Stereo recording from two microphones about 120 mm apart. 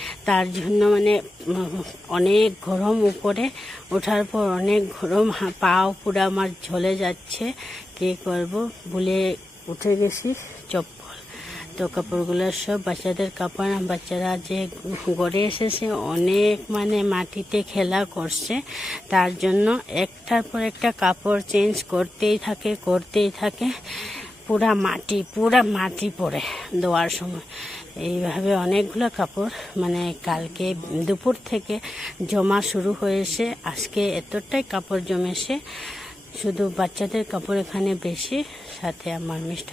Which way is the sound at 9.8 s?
25° left (ahead or behind).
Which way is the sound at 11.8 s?
5° right (ahead or behind).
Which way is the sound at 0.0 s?
5° left (ahead or behind).